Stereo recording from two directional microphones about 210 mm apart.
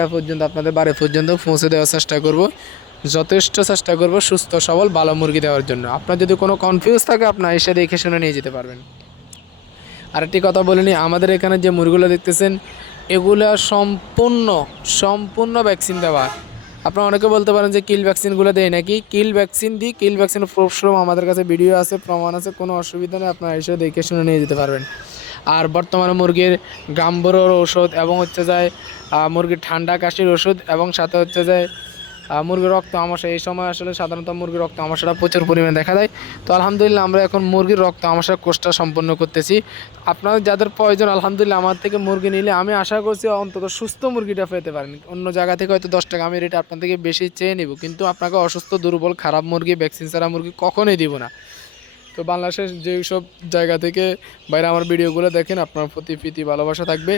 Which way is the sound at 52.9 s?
20° left (ahead or behind).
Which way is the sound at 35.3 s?
50° left (ahead or behind).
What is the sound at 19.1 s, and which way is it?
Speech, 35° left (ahead or behind).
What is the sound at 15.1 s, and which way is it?
Speech, 25° left (ahead or behind).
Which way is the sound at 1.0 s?
45° left (ahead or behind).